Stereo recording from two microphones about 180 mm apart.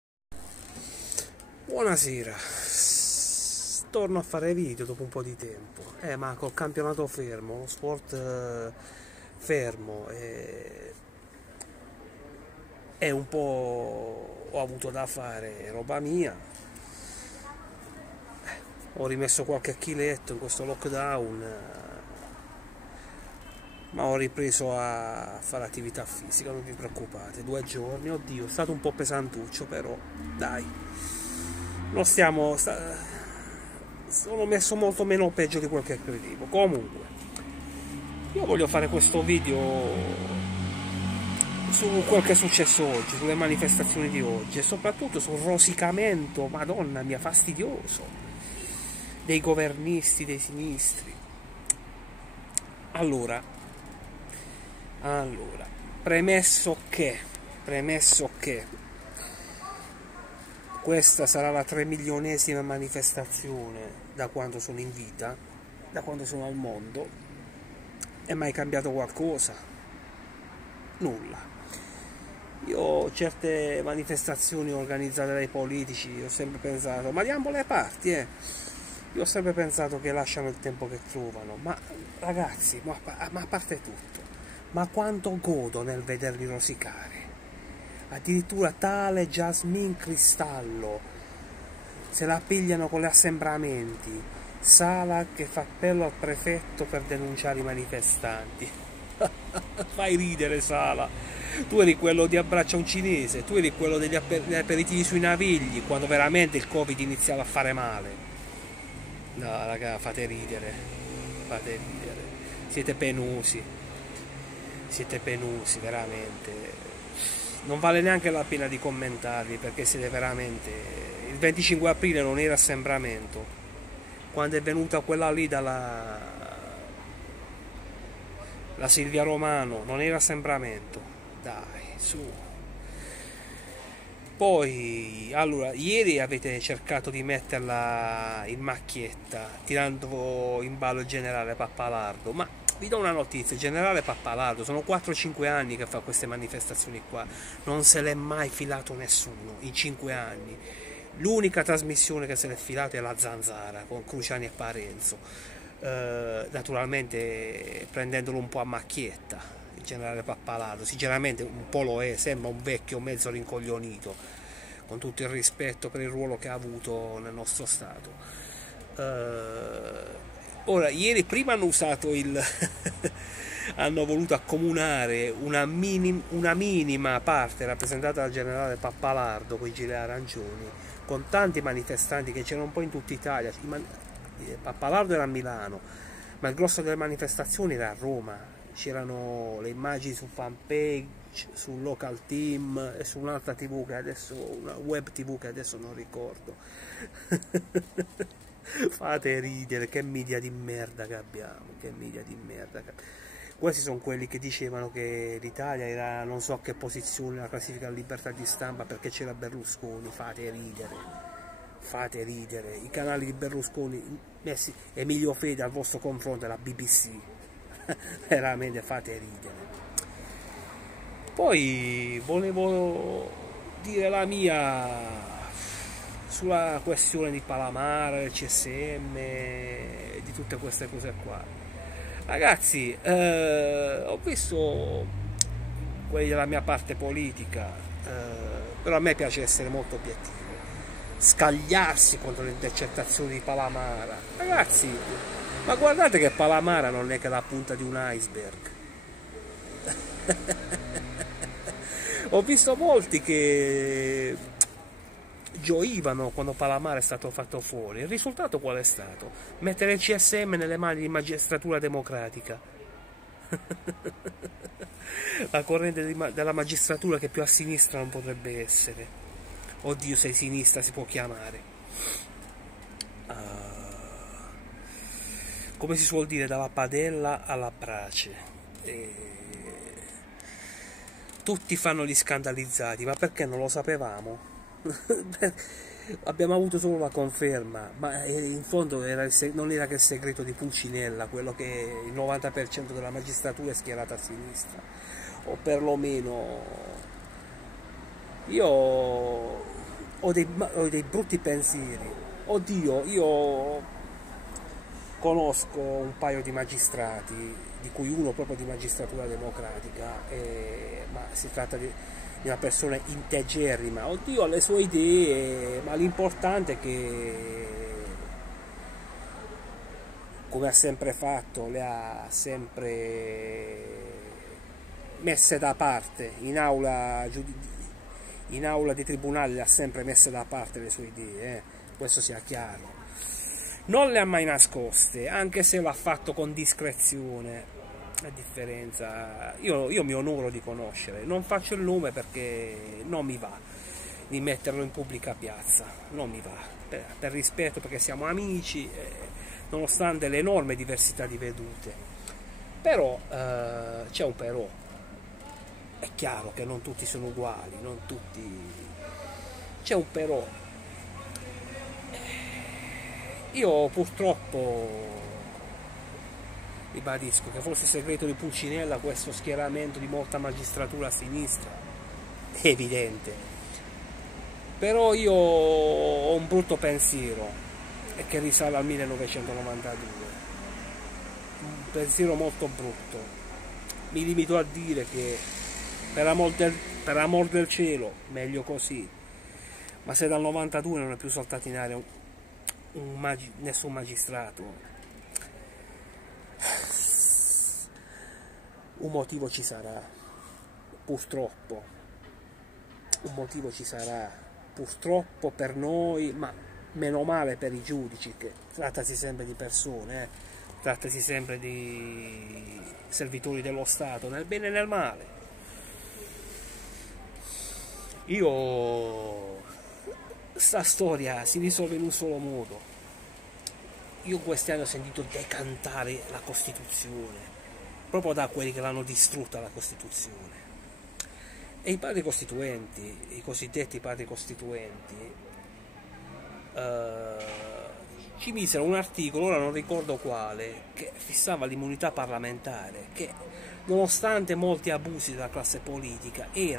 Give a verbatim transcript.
Buonasera, torno a fare video dopo un po' di tempo, eh, ma col campionato fermo, lo sport eh, fermo, eh, è un po'... ho avuto da fare roba mia, ho rimesso qualche chiletto in questo lockdown, ma ho ripreso a fare attività fisica, non vi preoccupate, due giorni, oddio, è stato un po' pesantuccio, però dai. Non stiamo, sta, sono messo molto meno peggio di quel che credevo. Comunque, io voglio fare questo video su quel che è successo oggi, sulle manifestazioni di oggi e soprattutto sul rosicamento, madonna mia, fastidioso, dei governisti, dei sinistri. Allora, allora, premesso che, premesso che questa sarà la tre milionesima manifestazione da quando sono in vita, da quando sono al mondo. È mai cambiato qualcosa? Nulla. Io certe manifestazioni organizzate dai politici ho sempre pensato, ma di ambo le parti, eh? Io ho sempre pensato che lasciano il tempo che trovano, ma ragazzi, ma, ma a parte tutto, ma quanto godo nel vederli rosicare. Addirittura tale Jasmine Cristallo se la pigliano con gli assembramenti, Sala che fa appello al prefetto per denunciare i manifestanti. Fai ridere, Sala, tu eri quello di abbraccia un cinese, tu eri quello degli, aper degli aperitivi sui Navigli quando veramente il Covid iniziava a fare male. No raga, fate ridere, fate ridere, siete penosi, siete penosi veramente. Non vale neanche la pena di commentarvi perché siete veramente... Il venticinque aprile non era assembramento. Quando è venuta quella lì dalla... la Silvia Romano, non era assembramento. Dai, su. Poi, allora, ieri avete cercato di metterla in macchietta, tirando in ballo il generale Pappalardo, ma... Vi do una notizia, il generale Pappalardo, sono quattro cinque anni che fa queste manifestazioni qua, non se l'è mai filato nessuno, in cinque anni. L'unica trasmissione che se l'è filata è la Zanzara, con Cruciani e Parenzo, eh, naturalmente prendendolo un po' a macchietta, il generale Pappalardo, sinceramente un po' lo è, sembra un vecchio mezzo rincoglionito, con tutto il rispetto per il ruolo che ha avuto nel nostro Stato. Eh, Ora, ieri prima hanno usato il... hanno voluto accomunare una, minim, una minima parte rappresentata dal generale Pappalardo con i gilet arancioni, con tanti manifestanti che c'erano un po' in tutta Italia. Pappalardo era a Milano, ma il grosso delle manifestazioni era a Roma. C'erano le immagini su fanpage, sul local team e su un'altra tv che adesso, una web tv che adesso non ricordo. Fate ridere, che media di merda che abbiamo, che media di merda che... Questi sono quelli che dicevano che l'Italia era non so a che posizione nella classifica della libertà di stampa perché c'era Berlusconi. Fate ridere, fate ridere, i canali di Berlusconi messi, Emilio Fede al vostro confronto, la B B C. Veramente fate ridere. Poi volevo dire la mia sulla questione di Palamara, del C S M, di tutte queste cose qua. Ragazzi, eh, ho visto quelli della mia parte politica, eh, però a me piace essere molto obiettivo. Scagliarsi contro le intercettazioni di Palamara, ragazzi, ma guardate che Palamara non è che la punta di un iceberg. Ho visto molti che gioivano quando Palamara è stato fatto fuori. Il risultato qual è stato? Mettere il C S M nelle mani di magistratura democratica. La corrente di, della magistratura che più a sinistra non potrebbe essere. Oddio, se sinistra si può chiamare. Uh, come si suol dire, dalla padella alla brace. E... tutti fanno gli scandalizzati, ma perché non lo sapevamo? Abbiamo avuto solo la conferma, ma in fondo era il non era che il segreto di Pulcinella, quello che il novanta per cento della magistratura è schierata a sinistra, o perlomeno io ho dei, ho dei brutti pensieri. Oddio, io conosco un paio di magistrati, di cui uno proprio di magistratura democratica, eh, ma si tratta di una persona integerrima. Oddio, ha le sue idee, ma l'importante è che, come ha sempre fatto, le ha sempre messe da parte in aula, in aula di tribunale le ha sempre messe da parte le sue idee, eh? Questo sia chiaro. Non le ha mai nascoste, anche se l'ha fatto con discrezione. La differenza, io, io mi onoro di conoscere, non faccio il nome perché non mi va di metterlo in pubblica piazza, non mi va, per, per rispetto, perché siamo amici, eh, nonostante l'enorme diversità di vedute. Però eh, c'è un però, è chiaro che non tutti sono uguali, non tutti, c'è un però. Io purtroppo ribadisco che forse il segreto di Pulcinella, questo schieramento di molta magistratura a sinistra, è evidente. Però io ho un brutto pensiero, e che risale al millenovecentonovantadue, un pensiero molto brutto. Mi limito a dire che per amor del, per amor del cielo meglio così, ma se dal novantadue non è più saltato in aria un, un magi, nessun magistrato, un motivo ci sarà, purtroppo, un motivo ci sarà, purtroppo per noi, ma meno male per i giudici, che trattasi sempre di persone, eh? trattasi sempre di servitori dello Stato, nel bene e nel male. Io, sta storia si risolve in un solo modo. Io questi anni ho sentito decantare la Costituzione, proprio da quelli che l'hanno distrutta la Costituzione. E i padri costituenti, i cosiddetti padri costituenti, eh, ci misero un articolo, ora non ricordo quale, che fissava l'immunità parlamentare, che nonostante molti abusi della classe politica era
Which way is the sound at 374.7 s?
Centre (ahead or behind).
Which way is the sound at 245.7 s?
10° right (ahead or behind).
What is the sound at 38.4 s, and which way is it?
Speech, 5° right (ahead or behind).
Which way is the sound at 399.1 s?
30° right (ahead or behind).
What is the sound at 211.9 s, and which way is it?
Speech, 10° right (ahead or behind).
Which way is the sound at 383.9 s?
5° right (ahead or behind).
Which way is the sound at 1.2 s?
Centre (ahead or behind).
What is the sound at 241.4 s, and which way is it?
Speech, 5° right (ahead or behind).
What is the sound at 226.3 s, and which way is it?
Speech, 5° right (ahead or behind).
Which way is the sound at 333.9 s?
10° right (ahead or behind).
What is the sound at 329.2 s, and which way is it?
Speech, 10° right (ahead or behind).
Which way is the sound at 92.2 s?
10° right (ahead or behind).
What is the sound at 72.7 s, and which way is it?
Speech, 10° right (ahead or behind).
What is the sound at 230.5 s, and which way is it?
Speech, 10° right (ahead or behind).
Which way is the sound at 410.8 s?
10° right (ahead or behind).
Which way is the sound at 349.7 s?
10° right (ahead or behind).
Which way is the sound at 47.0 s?
5° right (ahead or behind).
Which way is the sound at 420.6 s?
Centre (ahead or behind).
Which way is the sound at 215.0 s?
10° right (ahead or behind).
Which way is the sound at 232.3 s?
10° right (ahead or behind).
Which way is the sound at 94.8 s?
10° right (ahead or behind).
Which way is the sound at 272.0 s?
10° right (ahead or behind).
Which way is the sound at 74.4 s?
25° right (ahead or behind).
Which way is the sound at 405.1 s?
20° right (ahead or behind).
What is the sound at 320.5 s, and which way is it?
Speech, 15° right (ahead or behind).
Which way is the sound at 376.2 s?
5° right (ahead or behind).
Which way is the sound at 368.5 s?
Centre (ahead or behind).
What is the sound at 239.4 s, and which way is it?
Speech, 20° right (ahead or behind).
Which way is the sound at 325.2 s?
10° right (ahead or behind).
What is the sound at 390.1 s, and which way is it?
Speech, 5° right (ahead or behind).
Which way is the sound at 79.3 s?
5° right (ahead or behind).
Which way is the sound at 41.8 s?
5° right (ahead or behind).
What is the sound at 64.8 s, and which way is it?
Speech, 5° right (ahead or behind).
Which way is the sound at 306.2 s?
10° right (ahead or behind).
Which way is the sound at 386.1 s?
10° right (ahead or behind).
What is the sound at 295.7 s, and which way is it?
Speech, 10° right (ahead or behind).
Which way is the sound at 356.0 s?
15° right (ahead or behind).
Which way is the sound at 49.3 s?
5° right (ahead or behind).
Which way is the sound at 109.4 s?
5° right (ahead or behind).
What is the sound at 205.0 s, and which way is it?
Speech, 20° right (ahead or behind).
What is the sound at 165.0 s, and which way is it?
Speech, centre (ahead or behind).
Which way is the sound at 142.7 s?
10° left (ahead or behind).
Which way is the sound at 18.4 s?
Centre (ahead or behind).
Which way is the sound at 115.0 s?
5° right (ahead or behind).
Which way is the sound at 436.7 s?
5° left (ahead or behind).